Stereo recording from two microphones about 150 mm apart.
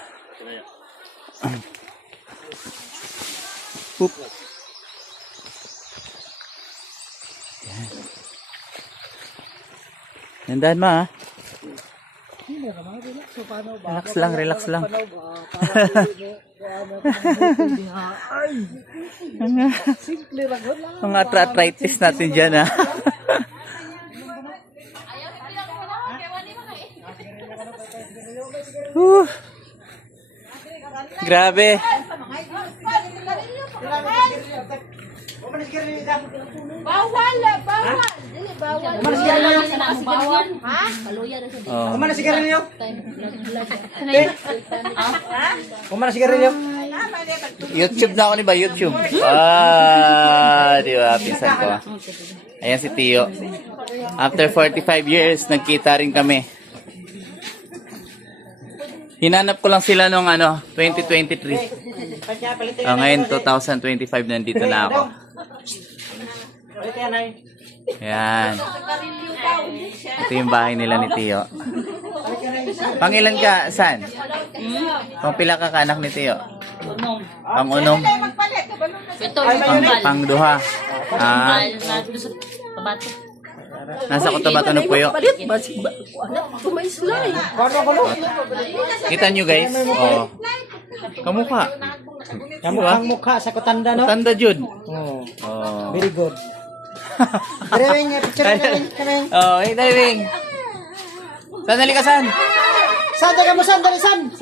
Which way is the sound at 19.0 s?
5° left (ahead or behind).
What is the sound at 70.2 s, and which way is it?
Speech, centre (ahead or behind).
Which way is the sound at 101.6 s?
Centre (ahead or behind).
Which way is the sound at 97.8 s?
20° left (ahead or behind).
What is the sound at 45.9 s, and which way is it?
Speech, centre (ahead or behind).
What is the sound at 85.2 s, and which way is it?
Speech, centre (ahead or behind).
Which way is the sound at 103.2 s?
25° left (ahead or behind).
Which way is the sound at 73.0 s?
15° left (ahead or behind).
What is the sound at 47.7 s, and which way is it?
A man's voice, 25° left (ahead or behind).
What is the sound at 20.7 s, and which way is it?
Speech, 80° right.